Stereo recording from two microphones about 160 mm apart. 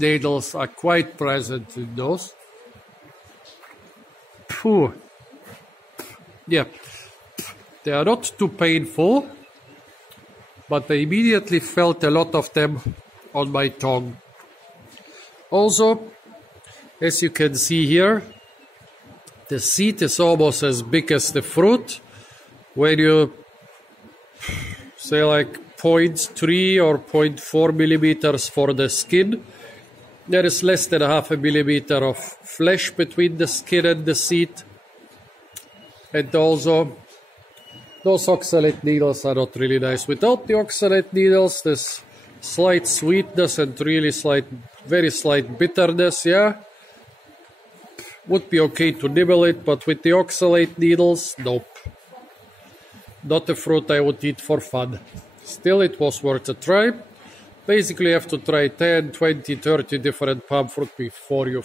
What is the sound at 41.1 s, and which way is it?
Speech, 20° left (ahead or behind).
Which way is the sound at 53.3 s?
5° left (ahead or behind).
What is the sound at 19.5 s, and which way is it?
Speech, centre (ahead or behind).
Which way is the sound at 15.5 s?
35° left (ahead or behind).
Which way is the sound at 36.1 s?
10° left (ahead or behind).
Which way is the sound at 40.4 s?
20° left (ahead or behind).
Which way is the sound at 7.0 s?
20° left (ahead or behind).